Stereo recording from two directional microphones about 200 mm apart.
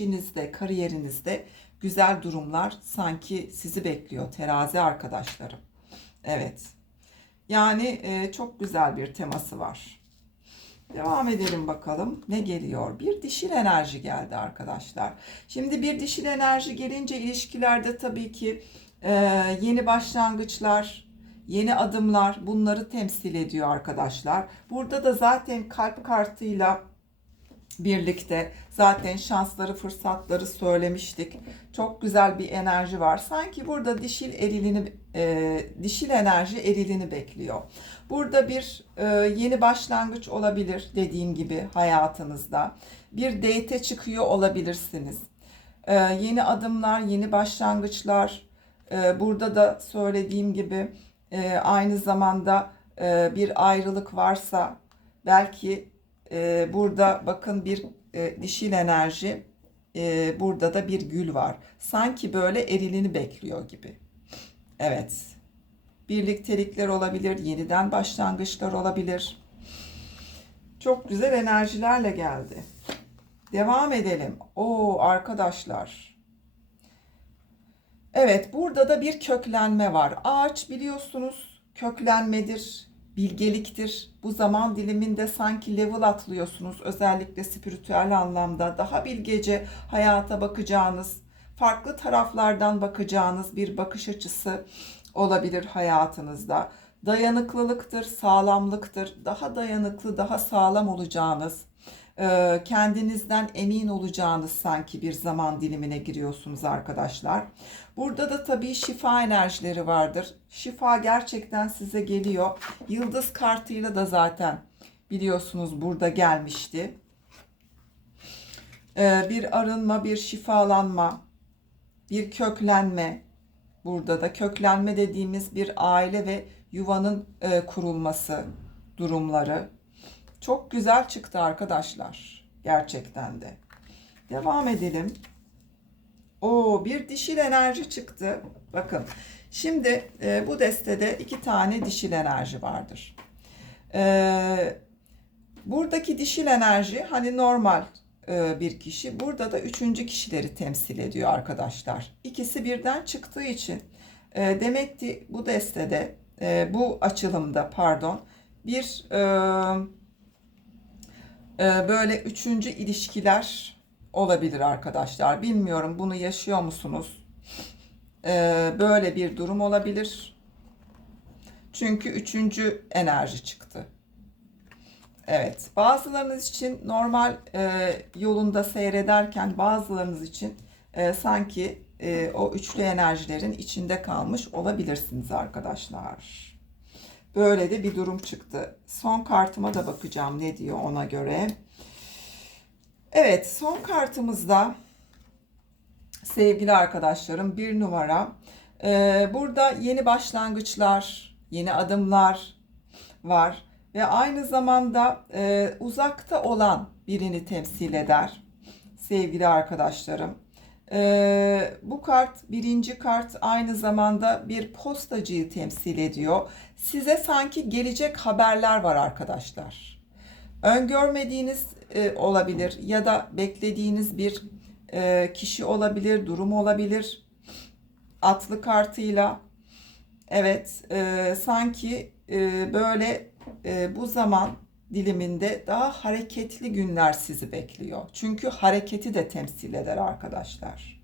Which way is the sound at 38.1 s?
25° left (ahead or behind).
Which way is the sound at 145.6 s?
30° left (ahead or behind).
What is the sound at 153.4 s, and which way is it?
Speech, 25° left (ahead or behind).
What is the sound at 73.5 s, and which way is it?
Speech, 30° left (ahead or behind).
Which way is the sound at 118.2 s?
30° left (ahead or behind).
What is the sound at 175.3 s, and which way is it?
Speech, 30° left (ahead or behind).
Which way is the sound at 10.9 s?
25° left (ahead or behind).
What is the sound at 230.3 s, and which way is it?
Speech, 30° left (ahead or behind).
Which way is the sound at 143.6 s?
30° left (ahead or behind).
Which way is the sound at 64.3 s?
30° left (ahead or behind).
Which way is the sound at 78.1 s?
30° left (ahead or behind).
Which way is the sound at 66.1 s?
30° left (ahead or behind).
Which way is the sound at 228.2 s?
30° left (ahead or behind).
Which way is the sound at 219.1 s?
30° left (ahead or behind).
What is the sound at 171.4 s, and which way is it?
Speech, 30° left (ahead or behind).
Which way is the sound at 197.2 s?
30° left (ahead or behind).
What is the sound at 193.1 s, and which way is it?
A woman's voice, 30° left (ahead or behind).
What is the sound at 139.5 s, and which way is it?
Speech, 40° left (ahead or behind).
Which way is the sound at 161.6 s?
30° left (ahead or behind).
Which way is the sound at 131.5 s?
30° left (ahead or behind).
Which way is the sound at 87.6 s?
35° left (ahead or behind).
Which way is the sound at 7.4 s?
30° left (ahead or behind).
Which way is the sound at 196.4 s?
30° left (ahead or behind).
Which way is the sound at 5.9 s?
30° left (ahead or behind).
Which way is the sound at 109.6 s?
30° left (ahead or behind).